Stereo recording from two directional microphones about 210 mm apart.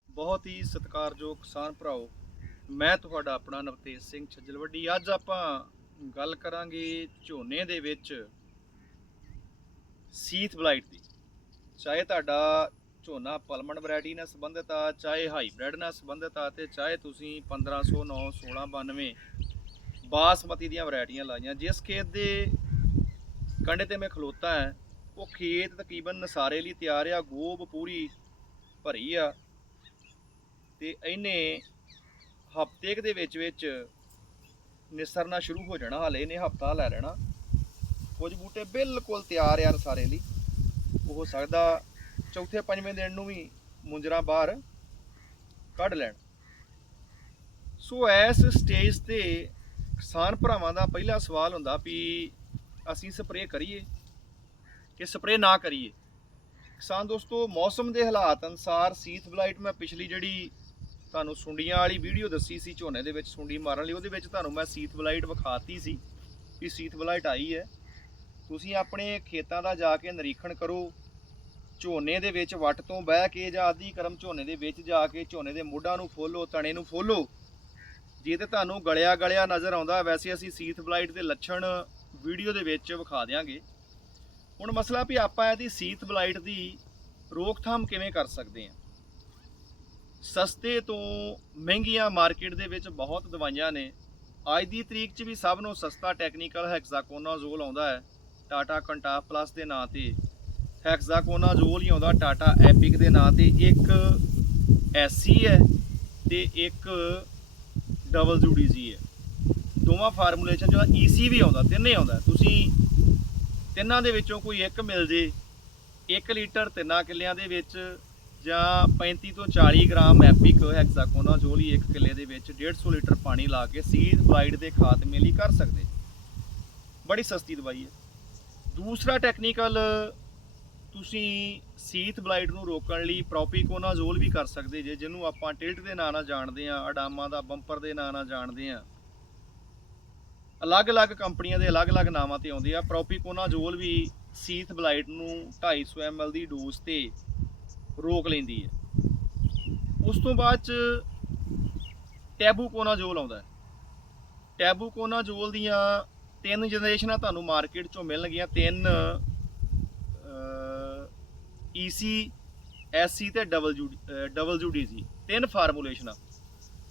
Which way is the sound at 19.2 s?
50° right (ahead or behind).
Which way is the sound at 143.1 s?
5° right (ahead or behind).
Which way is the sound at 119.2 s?
Centre (ahead or behind).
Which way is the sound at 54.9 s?
5° right (ahead or behind).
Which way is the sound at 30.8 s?
5° right (ahead or behind).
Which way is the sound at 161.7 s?
5° right (ahead or behind).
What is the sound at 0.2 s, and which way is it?
Speech, 5° right (ahead or behind).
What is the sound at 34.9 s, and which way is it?
Speech, 5° right (ahead or behind).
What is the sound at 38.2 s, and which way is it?
Speech, centre (ahead or behind).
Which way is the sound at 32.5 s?
5° right (ahead or behind).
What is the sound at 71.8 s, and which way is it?
Speech, centre (ahead or behind).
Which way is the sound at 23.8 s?
5° right (ahead or behind).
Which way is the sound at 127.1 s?
5° right (ahead or behind).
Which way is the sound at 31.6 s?
50° right (ahead or behind).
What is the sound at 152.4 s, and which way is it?
Speech, 5° right (ahead or behind).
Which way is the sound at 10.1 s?
5° right (ahead or behind).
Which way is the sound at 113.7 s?
5° right (ahead or behind).